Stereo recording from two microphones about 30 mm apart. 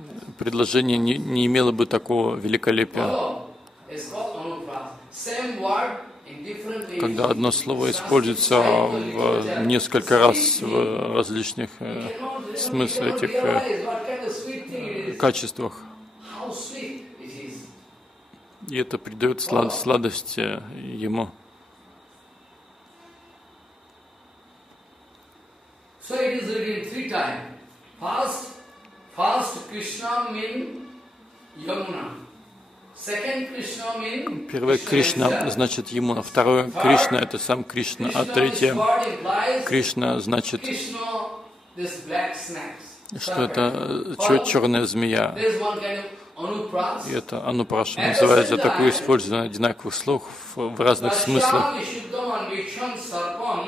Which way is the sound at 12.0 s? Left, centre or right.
Centre.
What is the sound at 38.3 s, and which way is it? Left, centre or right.
Speech, left.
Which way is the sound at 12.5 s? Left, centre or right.
Centre.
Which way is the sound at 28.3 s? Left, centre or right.
Centre.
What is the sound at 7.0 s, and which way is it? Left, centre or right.
A man's voice, centre.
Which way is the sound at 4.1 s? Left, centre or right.
Centre.